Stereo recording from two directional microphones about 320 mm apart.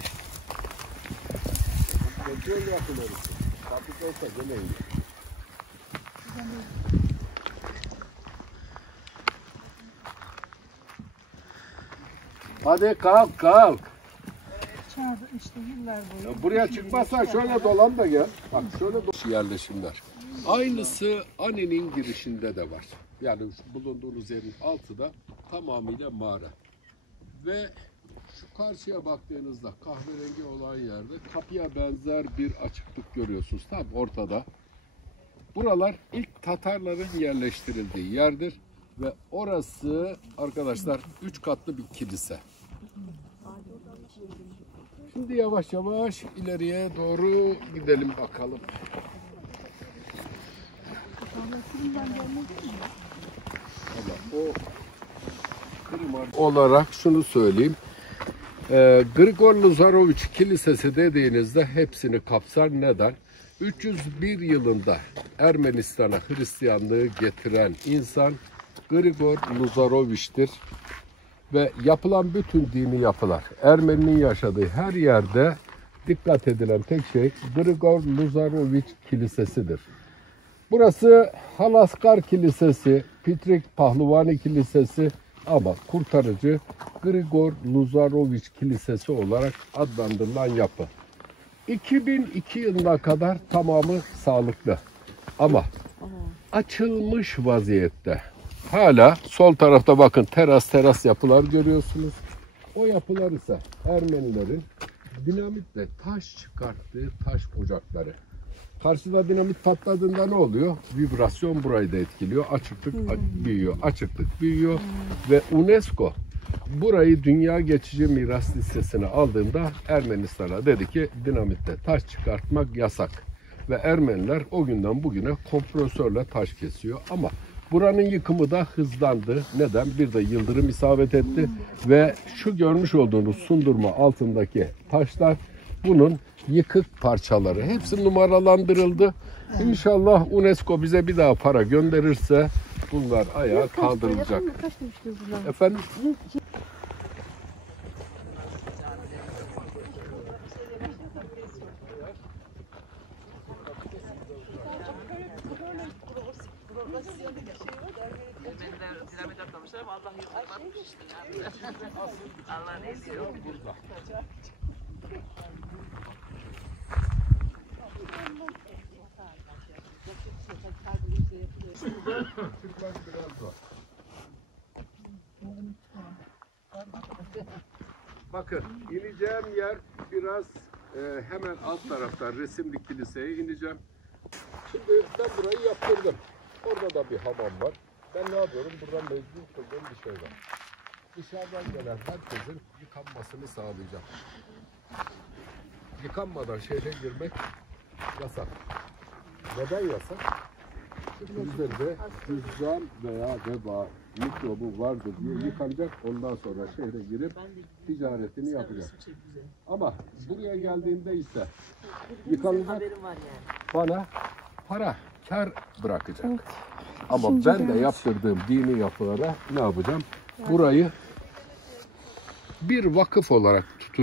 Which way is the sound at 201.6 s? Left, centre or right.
Centre.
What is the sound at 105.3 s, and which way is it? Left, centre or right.
Speech, centre.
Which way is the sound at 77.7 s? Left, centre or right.
Right.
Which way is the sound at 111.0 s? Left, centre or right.
Centre.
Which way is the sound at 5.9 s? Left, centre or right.
Centre.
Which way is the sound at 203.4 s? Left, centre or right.
Centre.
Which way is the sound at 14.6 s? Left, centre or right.
Left.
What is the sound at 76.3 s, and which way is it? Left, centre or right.
Speech, centre.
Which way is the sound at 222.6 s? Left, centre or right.
Left.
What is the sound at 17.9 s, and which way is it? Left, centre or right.
Speech, centre.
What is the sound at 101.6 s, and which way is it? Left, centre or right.
Speech, right.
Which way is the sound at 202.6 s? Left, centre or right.
Centre.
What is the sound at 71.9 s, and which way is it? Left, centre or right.
Speech, centre.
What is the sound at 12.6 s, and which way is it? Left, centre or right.
Speech, centre.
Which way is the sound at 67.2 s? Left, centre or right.
Left.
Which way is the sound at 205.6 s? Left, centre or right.
Centre.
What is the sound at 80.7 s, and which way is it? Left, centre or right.
Speech, centre.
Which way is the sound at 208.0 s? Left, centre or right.
Centre.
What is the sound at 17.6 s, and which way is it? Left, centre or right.
Speech, right.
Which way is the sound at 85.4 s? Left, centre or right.
Centre.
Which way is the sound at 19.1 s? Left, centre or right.
Centre.